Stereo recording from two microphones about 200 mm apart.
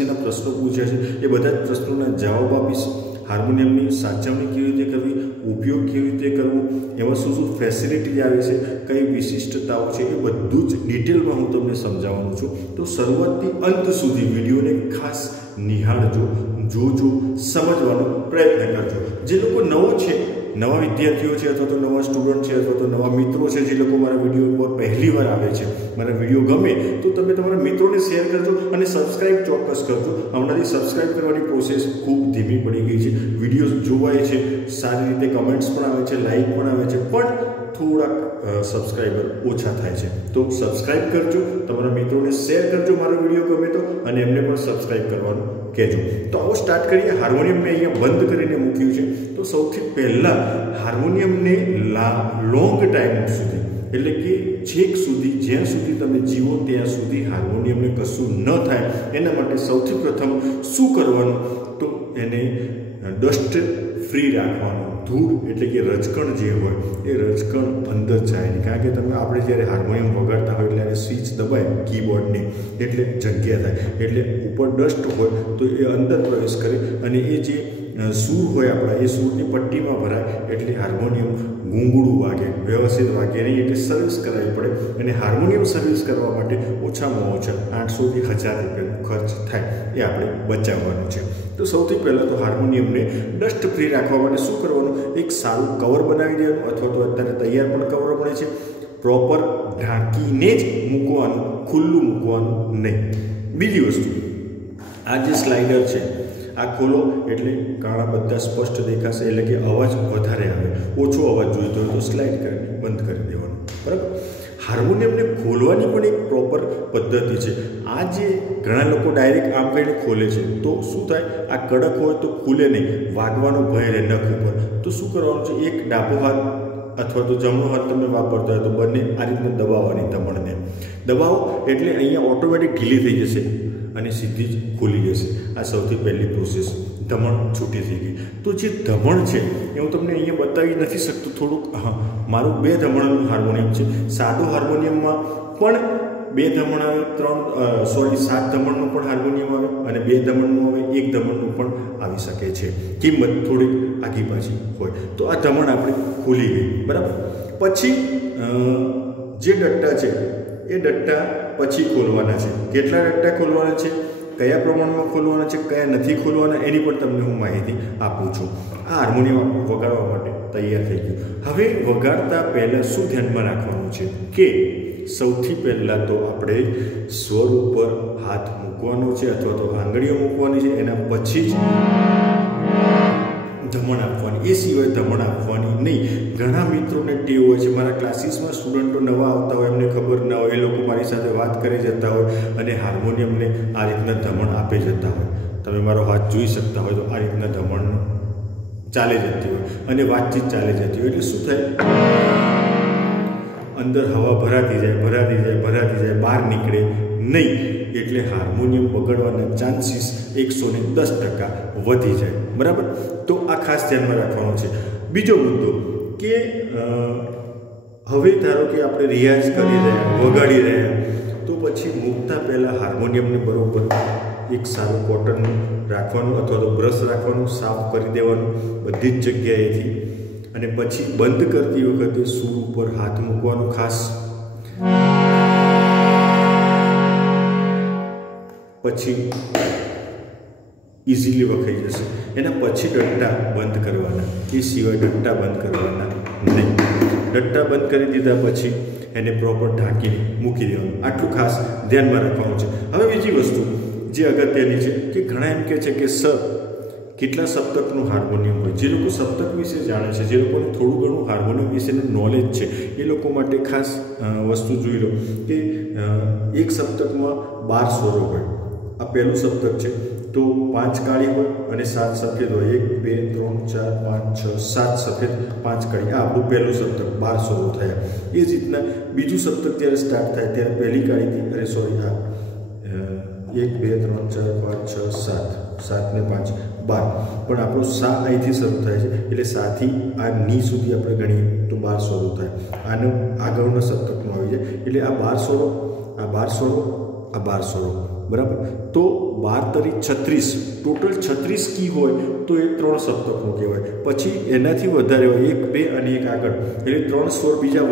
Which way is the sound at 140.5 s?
50° right (ahead or behind).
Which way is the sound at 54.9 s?
50° right (ahead or behind).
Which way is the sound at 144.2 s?
50° right (ahead or behind).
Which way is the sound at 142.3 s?
50° right (ahead or behind).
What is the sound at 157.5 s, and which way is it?
A man's voice, 55° right (ahead or behind).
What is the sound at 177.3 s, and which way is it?
A man's voice, 60° right (ahead or behind).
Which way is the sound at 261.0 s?
50° right (ahead or behind).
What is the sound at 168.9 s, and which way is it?
A man's voice, 55° right (ahead or behind).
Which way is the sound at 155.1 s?
55° right (ahead or behind).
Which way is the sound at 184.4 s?
50° right (ahead or behind).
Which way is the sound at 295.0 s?
60° right (ahead or behind).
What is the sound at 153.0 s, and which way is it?
A man's voice, 55° right (ahead or behind).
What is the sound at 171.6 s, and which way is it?
A man's voice, 50° right (ahead or behind).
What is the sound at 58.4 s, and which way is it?
Mantra, 50° right (ahead or behind).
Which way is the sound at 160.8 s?
55° right (ahead or behind).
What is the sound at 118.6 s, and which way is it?
A man's voice, 50° right (ahead or behind).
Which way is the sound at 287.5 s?
60° right (ahead or behind).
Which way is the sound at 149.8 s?
55° right (ahead or behind).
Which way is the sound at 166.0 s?
55° right (ahead or behind).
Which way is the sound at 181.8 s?
Centre (ahead or behind).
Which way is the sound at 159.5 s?
55° right (ahead or behind).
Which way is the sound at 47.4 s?
55° right (ahead or behind).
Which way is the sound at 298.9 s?
50° right (ahead or behind).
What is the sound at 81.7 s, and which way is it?
A man's voice, 55° right (ahead or behind).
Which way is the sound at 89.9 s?
55° right (ahead or behind).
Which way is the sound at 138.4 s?
45° right (ahead or behind).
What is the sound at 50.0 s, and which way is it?
Mantra, 50° right (ahead or behind).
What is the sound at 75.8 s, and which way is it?
A man's voice, 60° right (ahead or behind).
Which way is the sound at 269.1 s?
60° right (ahead or behind).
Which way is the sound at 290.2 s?
60° right (ahead or behind).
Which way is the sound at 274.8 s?
60° right (ahead or behind).